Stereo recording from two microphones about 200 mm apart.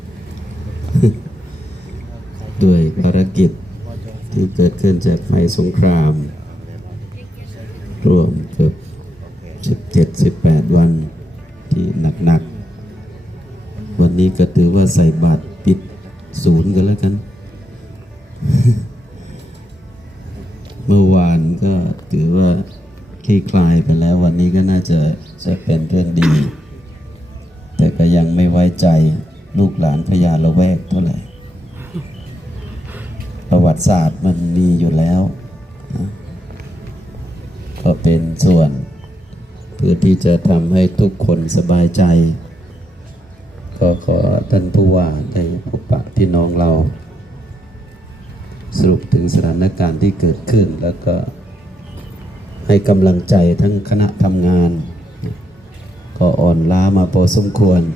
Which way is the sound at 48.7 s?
45° left (ahead or behind).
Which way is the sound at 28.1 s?
35° left (ahead or behind).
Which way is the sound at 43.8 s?
40° left (ahead or behind).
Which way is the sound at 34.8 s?
35° left (ahead or behind).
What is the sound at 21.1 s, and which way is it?
A man's voice, 35° left (ahead or behind).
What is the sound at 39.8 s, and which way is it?
Speech, 30° left (ahead or behind).